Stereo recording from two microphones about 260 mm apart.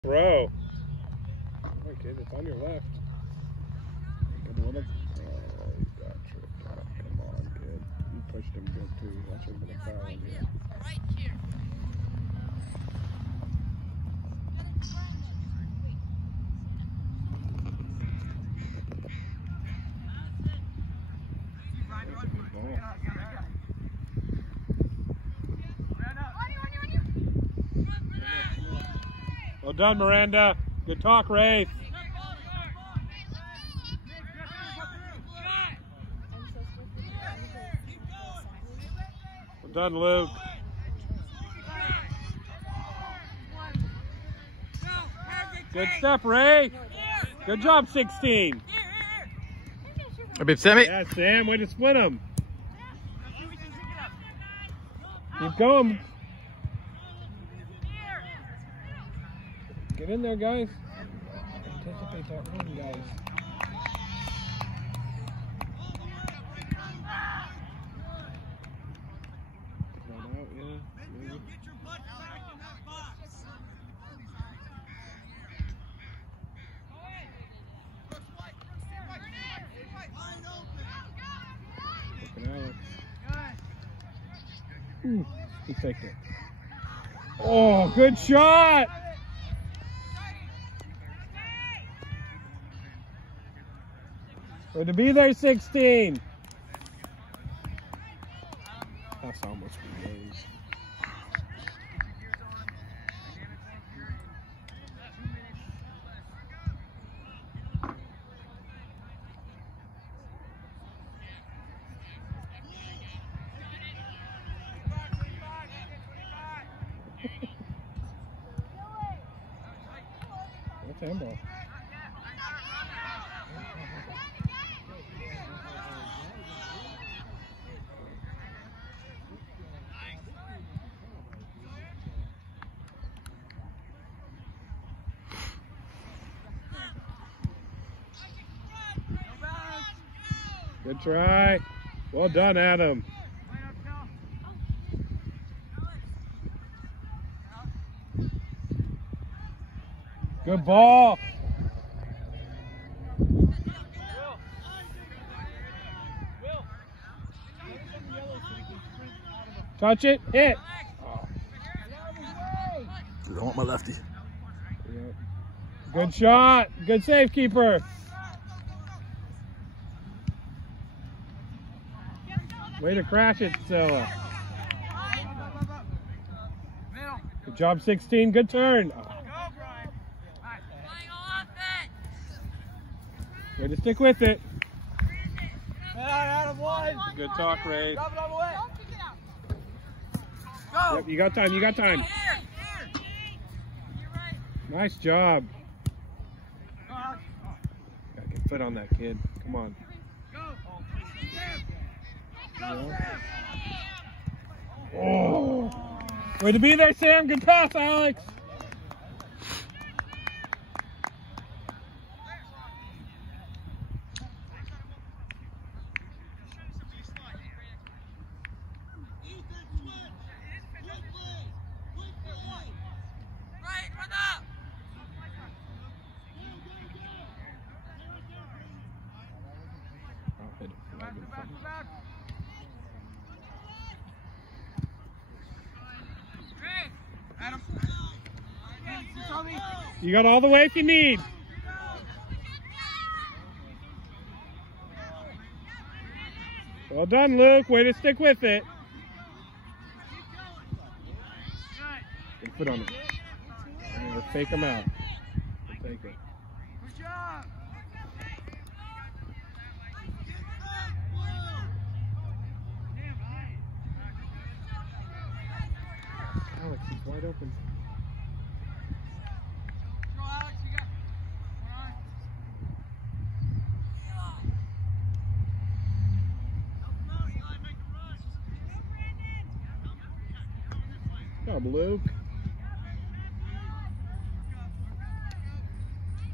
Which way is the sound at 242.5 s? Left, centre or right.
Centre.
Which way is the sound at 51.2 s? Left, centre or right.
Right.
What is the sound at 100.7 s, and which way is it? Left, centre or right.
Run, right.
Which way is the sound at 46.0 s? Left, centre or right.
Right.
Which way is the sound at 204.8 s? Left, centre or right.
Right.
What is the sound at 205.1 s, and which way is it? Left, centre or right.
Speech, right.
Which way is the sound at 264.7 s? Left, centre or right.
Centre.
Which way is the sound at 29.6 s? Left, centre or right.
Right.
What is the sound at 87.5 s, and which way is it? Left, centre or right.
Speech, right.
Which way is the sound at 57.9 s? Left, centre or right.
Centre.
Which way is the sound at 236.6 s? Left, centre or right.
Centre.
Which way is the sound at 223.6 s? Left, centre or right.
Centre.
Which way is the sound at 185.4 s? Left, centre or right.
Right.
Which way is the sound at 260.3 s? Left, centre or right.
Centre.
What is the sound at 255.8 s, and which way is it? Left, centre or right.
Speech, right.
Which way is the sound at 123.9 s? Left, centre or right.
Centre.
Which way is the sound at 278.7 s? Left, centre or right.
Left.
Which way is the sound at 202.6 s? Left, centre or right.
Centre.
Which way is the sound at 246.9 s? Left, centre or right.
Right.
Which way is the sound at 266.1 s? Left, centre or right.
Right.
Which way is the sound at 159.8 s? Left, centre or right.
Right.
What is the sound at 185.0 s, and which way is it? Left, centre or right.
Run, right.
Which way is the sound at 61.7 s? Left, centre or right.
Right.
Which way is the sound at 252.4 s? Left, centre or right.
Right.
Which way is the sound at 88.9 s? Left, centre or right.
Centre.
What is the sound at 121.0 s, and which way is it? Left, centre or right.
Speech, right.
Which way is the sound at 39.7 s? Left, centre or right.
Right.